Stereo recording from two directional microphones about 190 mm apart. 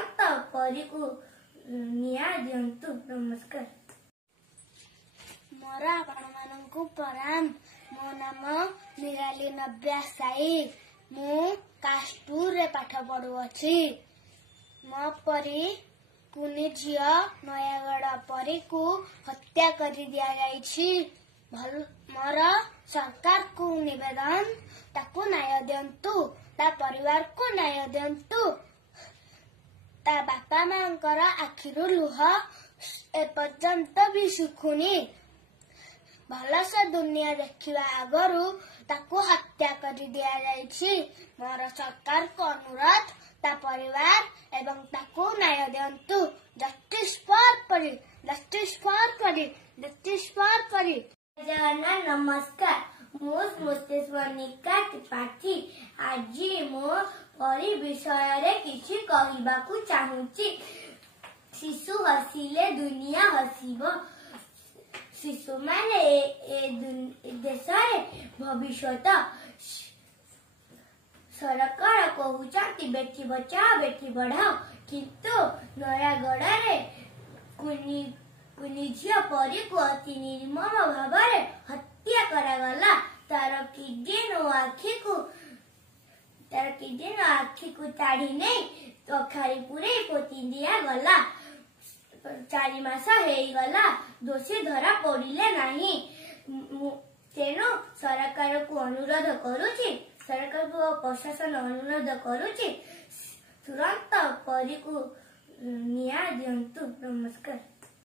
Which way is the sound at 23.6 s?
20° left (ahead or behind).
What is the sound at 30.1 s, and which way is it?
A woman's voice, 20° left (ahead or behind).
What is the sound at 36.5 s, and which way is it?
A woman's voice, 20° left (ahead or behind).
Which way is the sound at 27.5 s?
20° left (ahead or behind).